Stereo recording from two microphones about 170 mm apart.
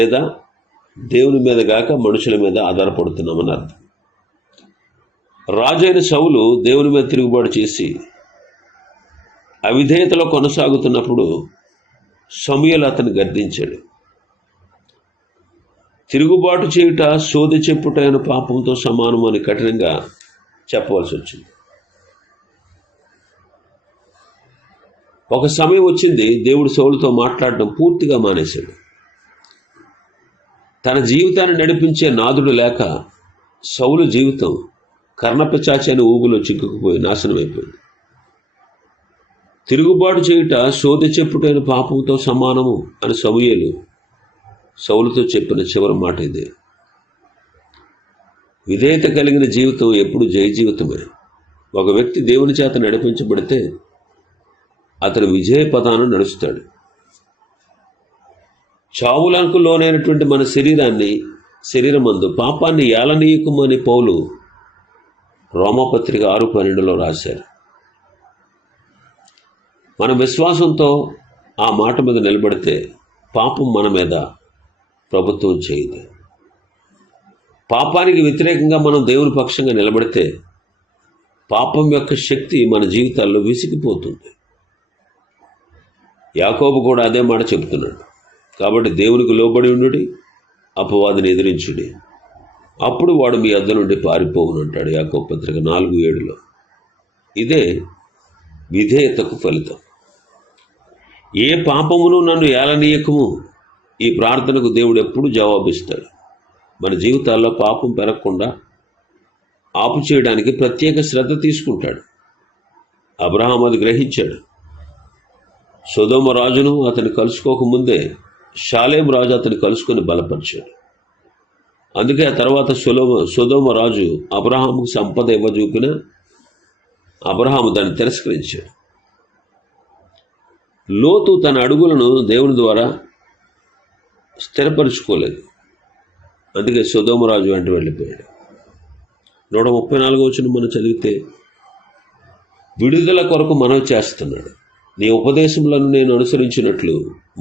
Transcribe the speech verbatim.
లేదా దేవుని మీద గాక మనుషుల మీద ఆధారపడుతున్నామని అర్థం. రాజైన సౌలు దేవుని మీద తిరుగుబాటు చేసి అవిధేయతలో కొనసాగుతున్నప్పుడు సమూయేలు అతన్ని గద్దించాడు. తిరుగుబాటు చేయుట సోది చెప్పుటైన పాపంతో సమానం అని కఠినంగా చెప్పవలసి వచ్చింది. ఒక సమయం వచ్చింది, దేవుడు సౌలుతో మాట్లాడడం పూర్తిగా మానేశాడు. తన జీవితాన్ని నడిపించే నాదుడు లేక సౌలు జీవితం కర్ణపిశాచి అనే ఊబిలో చిక్కుకుపోయి నాశనమైపోయింది. తిరుగుబాటు చేయుట సోది చెప్పుటైన పాపంతో సమానము అని సమూయేలు సౌలుతో చెప్పిన చివరి మాట ఇదే. విధేయత కలిగిన జీవితం ఎప్పుడు జయ జీవితమే. ఒక వ్యక్తి దేవుని చేత నడిపించబడితే అతను విజయ పదాన్ని నడుస్తాడు. చావులకు లోనైనటువంటి మన శరీరాన్ని శరీరమందు పాపాన్ని ఏలనీయకుమని పౌలు రోమపత్రిక ఆరు పన్నెండులో రాశారు. మన విశ్వాసంతో ఆ మాట మీద నిలబడితే పాపం మన మీద ప్రభుత్వం చేయదు. పాపానికి వ్యతిరేకంగా మనం దేవుని పక్షంగా నిలబడితే పాపం యొక్క శక్తి మన జీవితాల్లో విసిగిపోతుంది. యాకోబు కూడా అదే మాట చెబుతున్నాడు. కాబట్టి దేవునికి లోబడి ఉండుడి, అపవాదిని ఎదిరించుడి, అప్పుడు వాడు మీ వద్ద నుండి పారిపోవును అంటాడు యాకోబు పత్రిక నాలుగు ఏడులో. ఇదే విధేయతకు ఫలితం. ఏ పాపమును నన్ను ఏలనీయకము, ఈ ప్రార్థనకు దేవుడు ఎప్పుడు జవాబిస్తాడు. మన జీవితాల్లో పాపం పెరగకుండా ఆపు చేయడానికి ప్రత్యేక శ్రద్ధ తీసుకుంటాడు. అబ్రహాం అది గ్రహించాడు. సొదొమ రాజును అతన్ని కలుసుకోకముందే షాలేం రాజు అతన్ని కలుసుకొని బలపరిచాడు. అందుకే ఆ తర్వాత సొలొమ సొదొమ రాజు అబ్రహాముకు సంపద ఇవ్వజూపిన అబ్రహాము దాన్ని తిరస్కరించాడు. లోతు తన అడుగులను దేవుని ద్వారా స్థిరపరుచుకోలేదు. అందుకే సొదొమ రాజు వెంట వెళ్ళిపోయాడు. నూట ముప్పై నాలుగో వచనం మనం చదివితే విడుదల కొరకు మనవి చేస్తున్నాడు. నీ ఉపదేశములను నేను అనుసరించినట్లు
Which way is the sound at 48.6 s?
35° left (ahead or behind).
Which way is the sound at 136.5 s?
35° left (ahead or behind).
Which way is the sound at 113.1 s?
40° left (ahead or behind).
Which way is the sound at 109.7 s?
35° left (ahead or behind).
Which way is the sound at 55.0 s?
30° left (ahead or behind).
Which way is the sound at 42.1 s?
30° left (ahead or behind).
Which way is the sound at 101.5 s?
40° left (ahead or behind).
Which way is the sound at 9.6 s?
45° left (ahead or behind).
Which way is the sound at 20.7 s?
35° left (ahead or behind).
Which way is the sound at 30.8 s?
30° left (ahead or behind).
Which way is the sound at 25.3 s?
25° left (ahead or behind).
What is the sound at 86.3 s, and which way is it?
Speech, 35° left (ahead or behind).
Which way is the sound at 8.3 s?
Centre (ahead or behind).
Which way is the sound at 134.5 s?
35° left (ahead or behind).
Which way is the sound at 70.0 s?
35° left (ahead or behind).